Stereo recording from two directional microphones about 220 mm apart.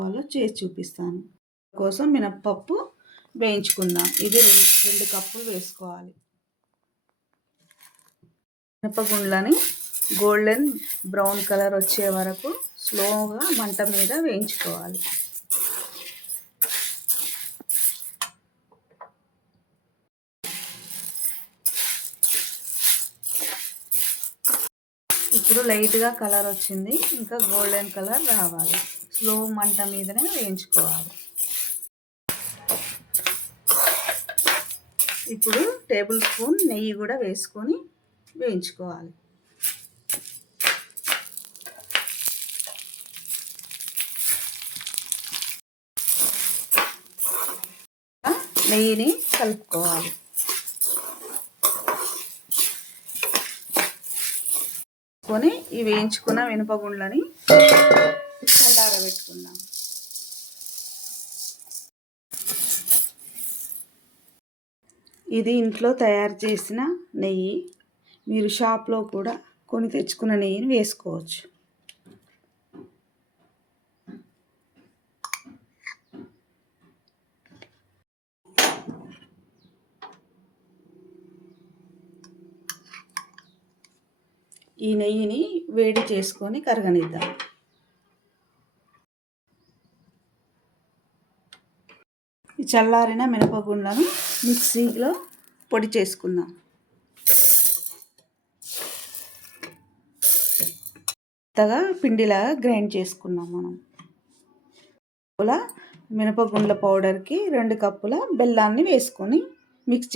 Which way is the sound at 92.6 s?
25° right (ahead or behind).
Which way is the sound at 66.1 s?
10° right (ahead or behind).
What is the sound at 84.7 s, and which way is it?
Speech, 30° right (ahead or behind).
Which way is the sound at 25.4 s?
5° right (ahead or behind).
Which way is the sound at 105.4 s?
10° right (ahead or behind).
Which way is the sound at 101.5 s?
10° right (ahead or behind).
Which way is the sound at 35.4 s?
5° left (ahead or behind).